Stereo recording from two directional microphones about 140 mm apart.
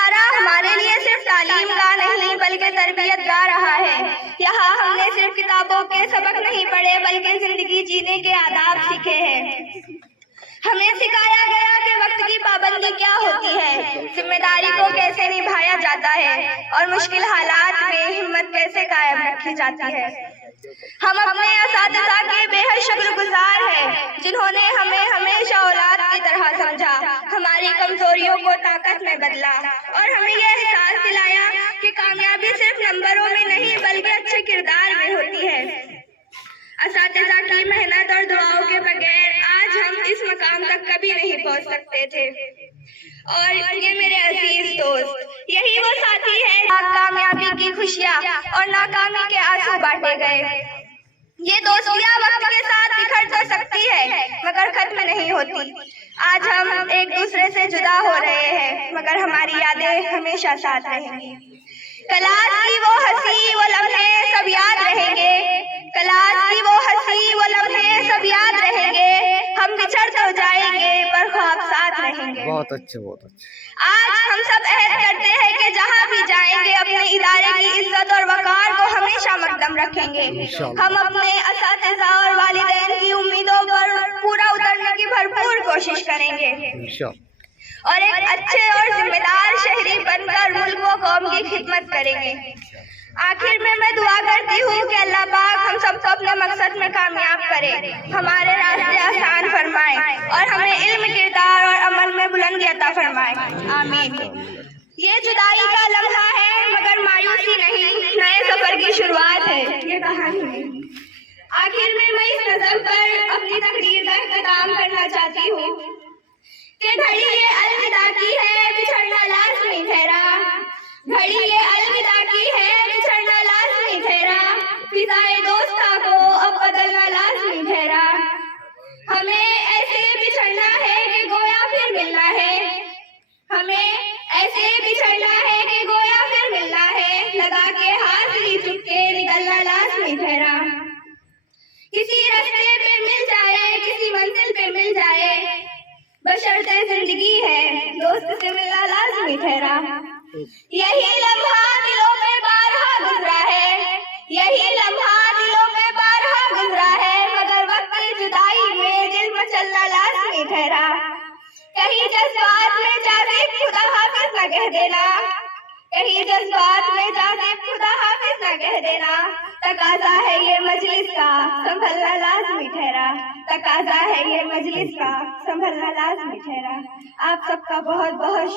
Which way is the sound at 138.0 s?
35° right (ahead or behind).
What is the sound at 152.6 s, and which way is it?
Synthetic singing, 25° right (ahead or behind).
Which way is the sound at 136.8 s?
35° right (ahead or behind).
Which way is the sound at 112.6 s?
35° right (ahead or behind).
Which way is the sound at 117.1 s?
50° right (ahead or behind).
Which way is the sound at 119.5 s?
30° right (ahead or behind).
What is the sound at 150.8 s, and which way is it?
Child singing, 25° right (ahead or behind).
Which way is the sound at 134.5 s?
30° right (ahead or behind).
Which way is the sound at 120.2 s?
25° right (ahead or behind).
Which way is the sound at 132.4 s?
25° right (ahead or behind).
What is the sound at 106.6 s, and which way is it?
A woman's voice, 45° left (ahead or behind).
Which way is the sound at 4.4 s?
25° left (ahead or behind).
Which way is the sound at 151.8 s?
25° right (ahead or behind).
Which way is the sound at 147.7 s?
15° right (ahead or behind).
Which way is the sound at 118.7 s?
35° right (ahead or behind).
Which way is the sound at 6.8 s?
35° left (ahead or behind).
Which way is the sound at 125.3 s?
35° right (ahead or behind).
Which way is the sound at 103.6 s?
30° left (ahead or behind).